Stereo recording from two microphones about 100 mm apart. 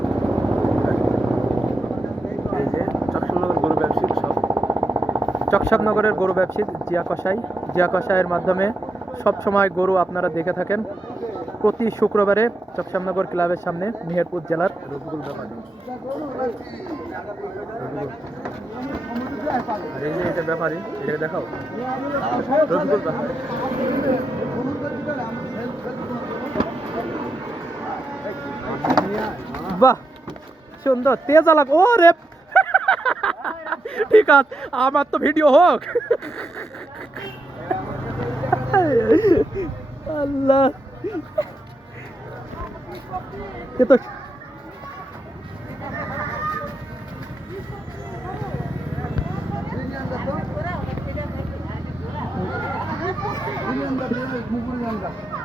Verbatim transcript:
এই যে চকশাবনগর গরু ব্যবসায়ী সব চকশাবনগরের গরু ব্যবসায়ী জিয়া কসাই জিয়া কসাইয়ের মাধ্যমে সব সময় গরু আপনারা দেখে থাকেন প্রতি শুক্রবারে চকশাবনগর ক্লাবের সামনে মেহেরপুর জেলার রবিকুল ব্যাপারী। আর এই যে এটা ব্যাপারী, এটা দেখাও রবিকুল ব্যাপারী। বাহ সুন্দর তেজ আলাক ও রে ঠিক আছে আমার তো ভিডিও হোক আল্লাহ কে তো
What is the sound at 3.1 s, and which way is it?
Vehicle, centre (ahead or behind).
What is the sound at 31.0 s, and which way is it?
Speech, 25° left (ahead or behind).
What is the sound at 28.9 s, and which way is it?
Chop, 40° right (ahead or behind).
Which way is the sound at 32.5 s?
15° left (ahead or behind).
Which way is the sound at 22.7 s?
Centre (ahead or behind).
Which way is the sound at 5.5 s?
20° left (ahead or behind).